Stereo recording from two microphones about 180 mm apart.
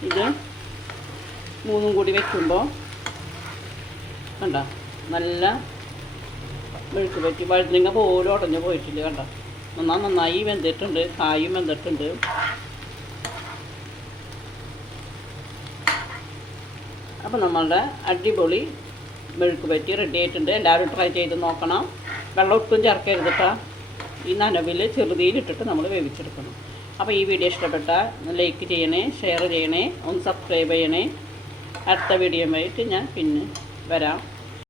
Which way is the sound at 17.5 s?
25° left (ahead or behind).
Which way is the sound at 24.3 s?
30° left (ahead or behind).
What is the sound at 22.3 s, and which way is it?
Speech, 30° left (ahead or behind).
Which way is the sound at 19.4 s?
25° left (ahead or behind).